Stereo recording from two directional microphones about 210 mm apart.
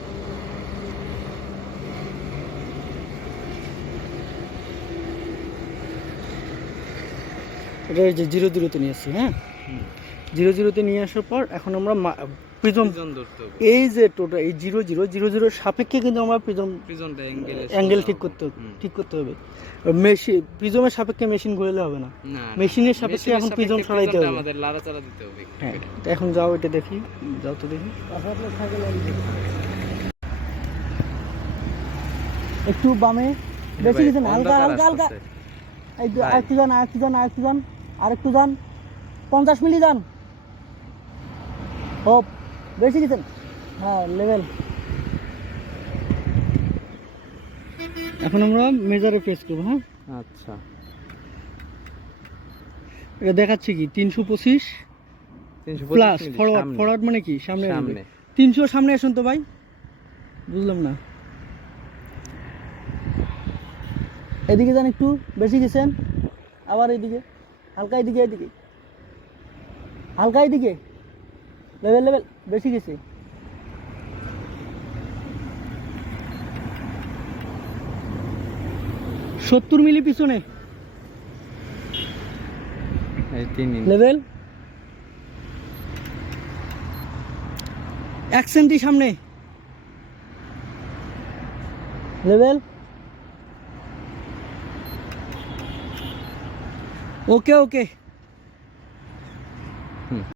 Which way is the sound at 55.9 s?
45° right (ahead or behind).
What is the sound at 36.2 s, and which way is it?
A man's voice, 40° right (ahead or behind).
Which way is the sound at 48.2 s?
45° right (ahead or behind).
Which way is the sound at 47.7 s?
70° right (ahead or behind).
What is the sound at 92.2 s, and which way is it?
Speech, 40° right (ahead or behind).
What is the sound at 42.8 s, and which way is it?
Speech, 40° right (ahead or behind).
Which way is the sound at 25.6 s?
20° right (ahead or behind).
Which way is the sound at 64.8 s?
35° right (ahead or behind).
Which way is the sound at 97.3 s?
50° right (ahead or behind).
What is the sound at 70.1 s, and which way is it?
Speech, 50° right (ahead or behind).